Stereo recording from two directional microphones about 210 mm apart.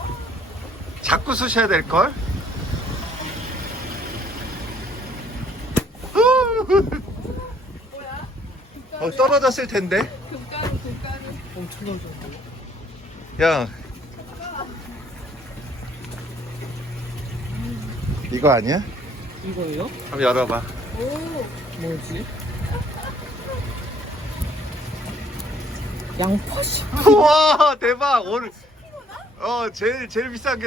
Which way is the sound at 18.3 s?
15° right (ahead or behind).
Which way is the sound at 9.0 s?
5° right (ahead or behind).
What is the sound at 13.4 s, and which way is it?
Speech, centre (ahead or behind).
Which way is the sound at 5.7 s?
5° right (ahead or behind).